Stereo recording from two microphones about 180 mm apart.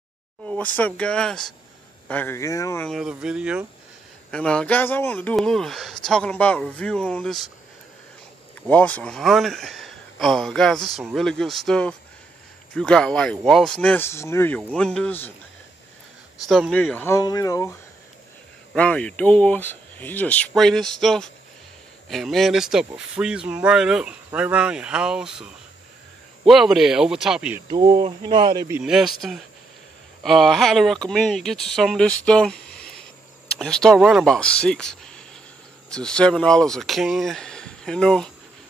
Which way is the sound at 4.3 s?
5° left (ahead or behind).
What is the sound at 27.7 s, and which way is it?
Speech, 25° right (ahead or behind).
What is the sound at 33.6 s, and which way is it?
Speech, 5° left (ahead or behind).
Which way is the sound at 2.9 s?
5° right (ahead or behind).